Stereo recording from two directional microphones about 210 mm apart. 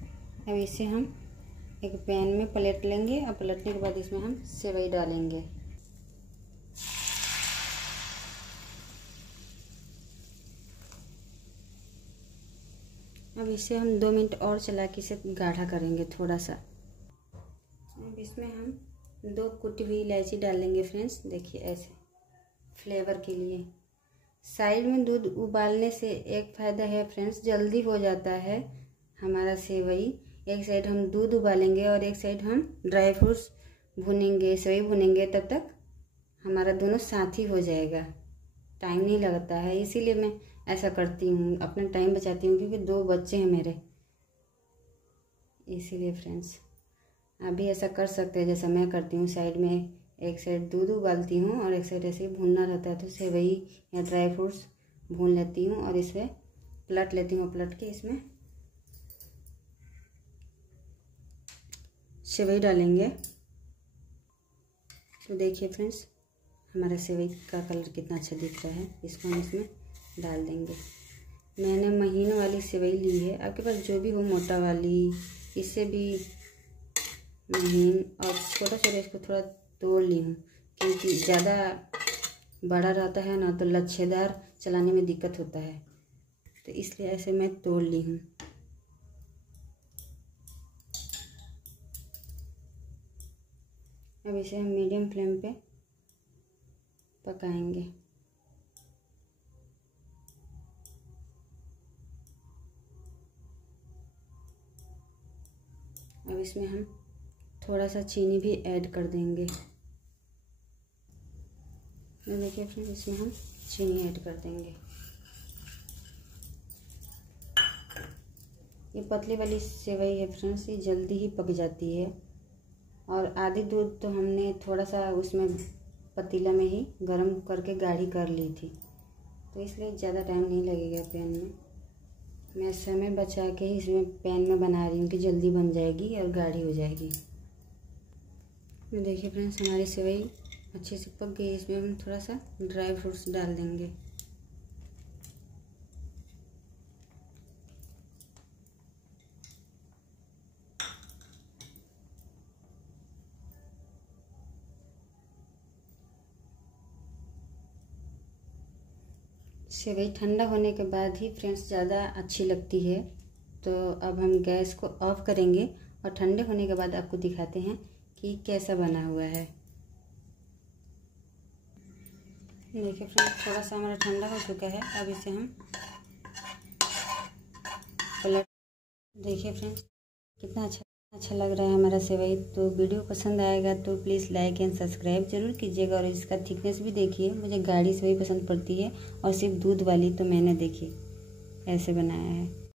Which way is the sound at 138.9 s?
45° right (ahead or behind).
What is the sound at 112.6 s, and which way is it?
Speech, 50° right (ahead or behind).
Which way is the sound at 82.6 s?
40° right (ahead or behind).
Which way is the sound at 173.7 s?
40° right (ahead or behind).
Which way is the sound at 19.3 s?
45° right (ahead or behind).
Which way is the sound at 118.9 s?
30° right (ahead or behind).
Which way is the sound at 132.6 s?
40° right (ahead or behind).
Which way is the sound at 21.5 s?
45° right (ahead or behind).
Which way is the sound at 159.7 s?
35° right (ahead or behind).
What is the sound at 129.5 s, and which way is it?
A woman's voice, 35° right (ahead or behind).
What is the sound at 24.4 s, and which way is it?
A woman's voice, 40° right (ahead or behind).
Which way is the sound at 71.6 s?
45° right (ahead or behind).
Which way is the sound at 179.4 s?
30° right (ahead or behind).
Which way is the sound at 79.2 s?
45° right (ahead or behind).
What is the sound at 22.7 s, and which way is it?
A woman's voice, 40° right (ahead or behind).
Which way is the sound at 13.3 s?
45° right (ahead or behind).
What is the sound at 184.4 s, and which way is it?
A woman's voice, 25° right (ahead or behind).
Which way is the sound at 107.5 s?
45° right (ahead or behind).